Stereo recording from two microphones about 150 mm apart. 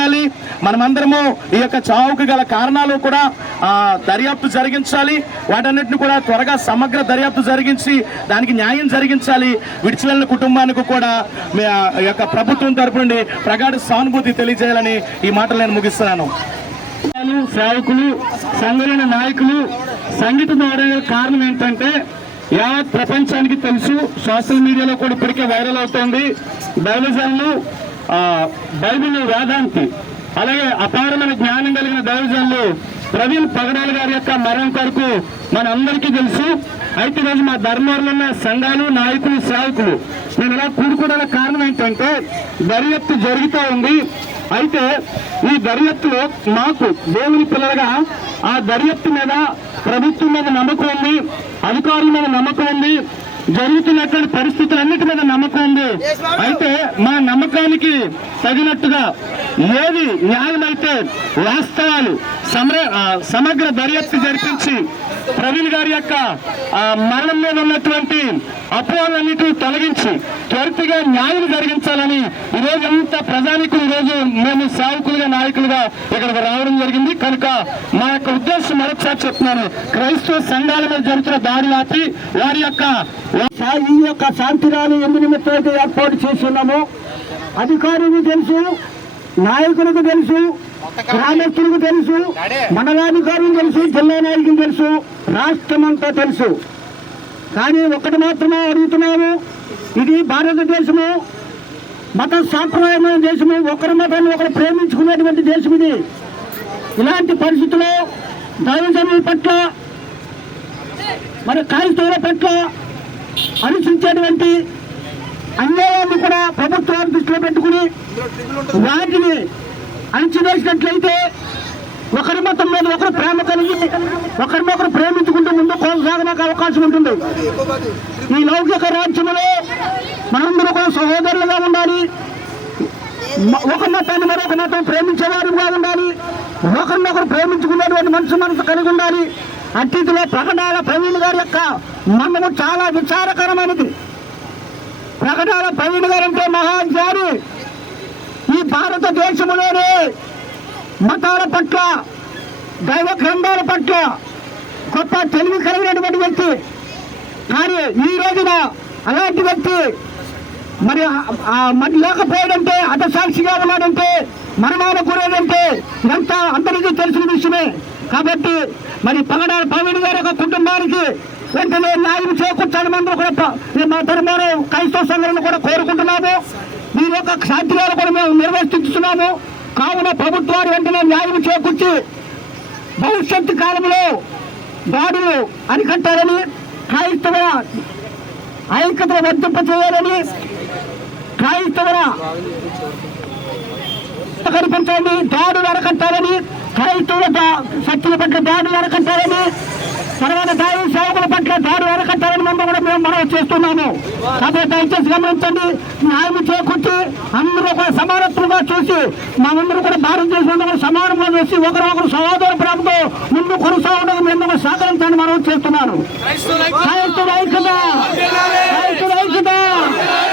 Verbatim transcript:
మనమందరము ఈ యొక్క చావుకు గల కారణాలు కూడా దర్యాప్తు జరిగించాలి. వాటన్నిటిని కూడా త్వరగా సమగ్ర దర్యాప్తు జరిగించి దానికి న్యాయం జరిగించాలి. విడిచి వెళ్ళిన కుటుంబానికి కూడా ఈ యొక్క ప్రభుత్వం తరపు నుండి ప్రగాఢ సానుభూతి తెలియజేయాలని ఈ మాటలు నేను ముగిస్తున్నాను. సేవకులు, సంఘటన నాయకులు సంగీత ద్వారా కారణం ఏంటంటే యావత్ ప్రపంచానికి తెలుసు, సోషల్ మీడియాలో కూడా ఇప్పటికే వైరల్ అవుతోంది. దైవజనులు బైబిల్ వేదాంతి అలాగే అపారమైన జ్ఞానం కలిగిన దైవజనులు ప్రవీణ్ పగడాల గారి యొక్క మరణం కొరకు మన అందరికీ తెలుసు. అయితే ఈరోజు మా ధర్మవరంలో ఉన్న సంఘాలు, నాయకులు, సేవకులు నేను ఇలా కూడుకోవడానికి కారణం ఏంటంటే దర్యాప్తు జరుగుతూ ఉంది. అయితే ఈ దర్యాప్తులో మాకు దేవుని పిల్లలుగా ఆ దర్యాప్తు మీద ప్రభుత్వం మీద నమ్మకం ఉంది, అధికారుల మీద నమ్మకం ఉంది, జరుగుతున్నటువంటి పరిస్థితులన్నిటి మీద నమ్మకం ఉంది. అయితే మా నమ్మకానికి తగినట్టుగా ఏది న్యాయమైతే వాస్తవాలు సమగ్ర దర్యాప్తు జరిపించి ప్రవీణ్ గారి యొక్క మరణం మీద ఉన్నటువంటి అపోహలన్నిటిని తొలగించి త్వరితగా న్యాయం జరిగించాలని ఈరోజు అంతా ప్రజానికి ఈరోజు మేము సేవకులుగా, నాయకులుగా ఇక్కడికి రావడం జరిగింది. కనుక మా యొక్క ఉద్దేశం మరొకసారి చెప్తున్నాను, క్రైస్తవ సంఘాల మీద జరుగుతున్న దాడులు ఆపి వారి యొక్క ఈ యొక్క శాంతి ర్యాలీ ఎందు నిమిత్తం అయితే ఏర్పాటు చేస్తున్నాము. అధికారులకు తెలుసు, నాయకులకు తెలుసు, గ్రామస్తులకు తెలుసు, మండలాధికారులకు తెలుసు, జిల్లా నాయకులకు తెలుసు, రాష్ట్రం అంతా తెలుసు. కానీ ఒకటి మాత్రమే అడుగుతున్నాము, ఇది భారతదేశము మత సాంప్రదాయమైన దేశము, ఒకరి మతాన్ని ఒకరు ప్రేమించుకునేటువంటి దేశం ఇది. ఇలాంటి పరిస్థితుల్లో దైవజనుల పట్ల, మరి క్రైస్తవుల పట్ల అనుసరించేటువంటి అన్యాయాన్ని కూడా ప్రభుత్వాన్ని దృష్టిలో పెట్టుకుని వాటిని అణచివేసినట్లయితే ఒకరి మతం మీద ఒకరు ప్రేమ కలిగి ఒకరినొకరు ప్రేమించుకుంటూ ముందు కొనసాగడానికి అవకాశం ఉంటుంది. ఈ లౌకిక రాజ్యంలో మనందరూ కూడా సహోదరులుగా ఉండాలి, ఒక మతాన్ని మరొక మతం ప్రేమించేవారుగా ఉండాలి, ఒకరినొకరు ప్రేమించుకునేటువంటి మనసు మనసు కలిగి ఉండాలి. అతిథిలో ప్రకటాల ప్రవీణ్ గారి యొక్క మనము చాలా విచారకరమైనది. ప్రకటాల ప్రవీణ్ గారు అంటే మహాజ్ఞాని. ఈ భారతదేశంలోనే మతాల పట్ల, దైవ గ్రంథాల పట్ల గొప్ప తెలివి కలిగినటువంటి వ్యక్తి. కానీ ఈ రోజున అలాంటి వ్యక్తి మరి మరి లేకపోయాడంటే, హతసాక్షిగా ఉన్నాడంటే, మరణాలు కూరేదంటే ఇదంతా అందరికీ తెలిసిన విషయమే. కాబట్టి మరి పగడాల ప్రవీణ్ గారి యొక్క కుటుంబానికి వెంటనే న్యాయం చేకూర్చాలని అందరూ కూడా మా ధర్మాలు క్రైస్తవ సంఘాలను కూడా కోరుకుంటున్నాము. దీని యొక్క సాధ్యాలు కూడా మేము నిర్వర్తిస్తున్నాము. కావున ప్రభుత్వాలు వెంటనే న్యాయం చేకూర్చి భవిష్యత్తు కాలంలో దాడులు అరికట్టాలని, క్రైస్తవ ఐక్యత వర్ధింప చేయాలని, క్రైస్తవ కనిపించండి దాడులు అరకట్టాలని, క్రైస్తవుల శక్తుల పట్ల దాడులు అరకట్టాలని, తర్వాత దైవ సేవకుల పట్ల దాడులు అరకట్టాలని మేము కూడా మేము మనం చేస్తున్నాము. కాబట్టి దయచేసి గమనించండి, న్యాయం చేకూర్చి అందరూ కూడా సమానత్వంగా చూసి మనందరూ కూడా భారతదేశంలో కూడా సమానంగా చూసి ఒకరొకరు సహోదర ప్రేమతో ముందు కొనసాగడం మేము సహకరించాలని మనం చేస్తున్నాను. క్రైస్తవ ఐక్యత, క్రైస్తవ ఐక్యత.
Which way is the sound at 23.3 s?
10° left (ahead or behind).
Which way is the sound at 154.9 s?
25° left (ahead or behind).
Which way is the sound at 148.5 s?
25° left (ahead or behind).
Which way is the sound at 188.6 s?
35° left (ahead or behind).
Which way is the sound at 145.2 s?
25° left (ahead or behind).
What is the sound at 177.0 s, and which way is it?
A man's voice, 30° left (ahead or behind).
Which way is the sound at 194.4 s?
30° left (ahead or behind).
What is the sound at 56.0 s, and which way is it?
Speech, 5° left (ahead or behind).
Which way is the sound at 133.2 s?
5° left (ahead or behind).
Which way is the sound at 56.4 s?
25° left (ahead or behind).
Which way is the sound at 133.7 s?
20° left (ahead or behind).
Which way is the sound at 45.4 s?
15° left (ahead or behind).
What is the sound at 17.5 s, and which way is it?
A man's voice, 15° left (ahead or behind).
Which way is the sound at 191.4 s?
35° left (ahead or behind).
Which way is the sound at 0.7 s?
20° left (ahead or behind).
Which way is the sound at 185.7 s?
30° left (ahead or behind).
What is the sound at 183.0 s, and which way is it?
A man's voice, 35° left (ahead or behind).